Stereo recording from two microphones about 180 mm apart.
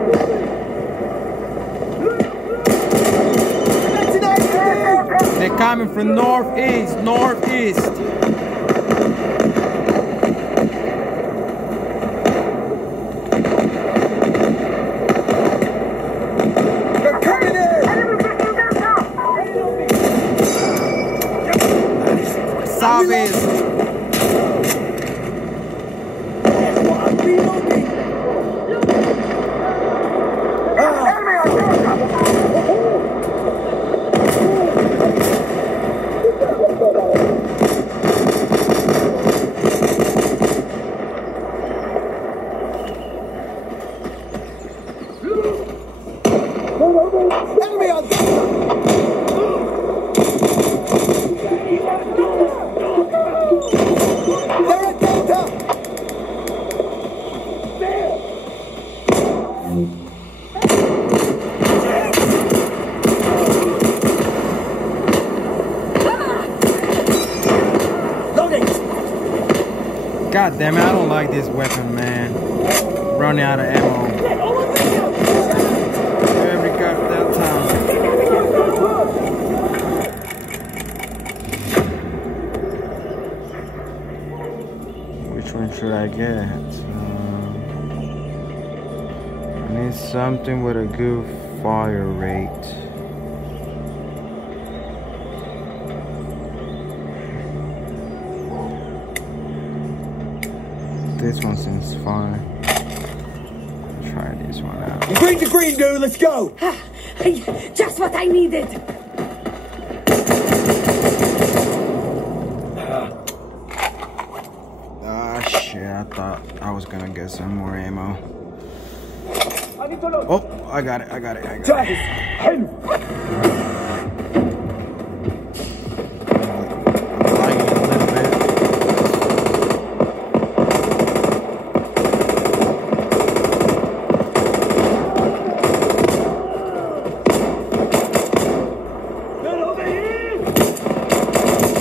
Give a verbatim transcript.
They're coming from northeast, northeast. They're coming in! Sabes. Enemy on deck! They're at Delta! Loading! God damn it, I don't like this weapon, man. Running out of ammo. Every goddamn time. Which one should I get? Um, I need something with a good fire rate. This one seems fine. Try this one out. Green to green, dude. Let's go. Just what I needed. Ah, shit. I thought I was gonna get some more ammo. Oh, I got it. I got it. I got it. I'm lagging a little bit.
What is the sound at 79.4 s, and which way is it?
Vehicle, 5° right (ahead or behind).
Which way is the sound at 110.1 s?
5° left (ahead or behind).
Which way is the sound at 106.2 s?
Centre (ahead or behind).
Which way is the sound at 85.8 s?
15° left (ahead or behind).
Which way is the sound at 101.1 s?
10° left (ahead or behind).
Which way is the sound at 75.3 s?
5° left (ahead or behind).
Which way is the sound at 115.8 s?
10° left (ahead or behind).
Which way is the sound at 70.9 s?
Centre (ahead or behind).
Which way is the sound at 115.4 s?
5° right (ahead or behind).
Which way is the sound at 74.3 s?
5° right (ahead or behind).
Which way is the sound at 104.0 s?
10° left (ahead or behind).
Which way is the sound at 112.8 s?
5° left (ahead or behind).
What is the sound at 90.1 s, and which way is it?
Speech, centre (ahead or behind).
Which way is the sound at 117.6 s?
Centre (ahead or behind).